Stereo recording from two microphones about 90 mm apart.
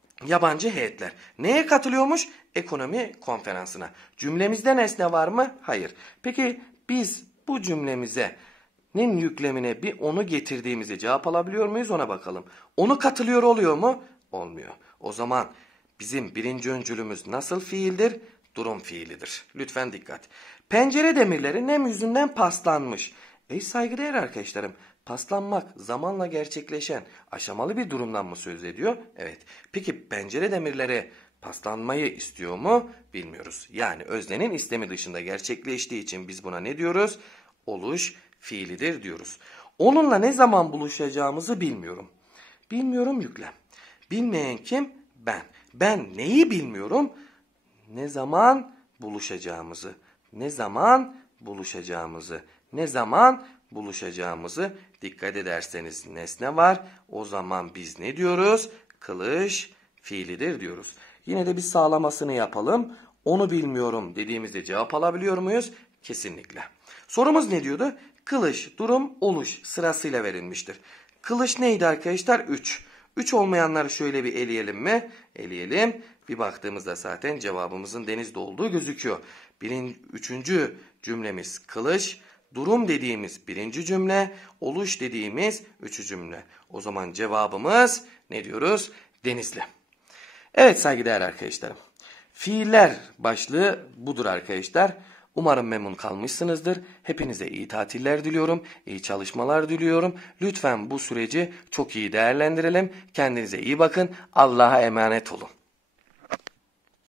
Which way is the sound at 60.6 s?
20° left (ahead or behind).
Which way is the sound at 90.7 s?
20° left (ahead or behind).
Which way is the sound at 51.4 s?
15° left (ahead or behind).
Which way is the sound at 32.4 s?
5° left (ahead or behind).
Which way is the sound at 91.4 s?
35° left (ahead or behind).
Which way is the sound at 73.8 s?
10° left (ahead or behind).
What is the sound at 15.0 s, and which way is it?
Speech, centre (ahead or behind).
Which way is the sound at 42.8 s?
20° left (ahead or behind).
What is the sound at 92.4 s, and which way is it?
Speech, 20° left (ahead or behind).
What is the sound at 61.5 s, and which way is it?
Speech, 40° left (ahead or behind).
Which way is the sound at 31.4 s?
20° left (ahead or behind).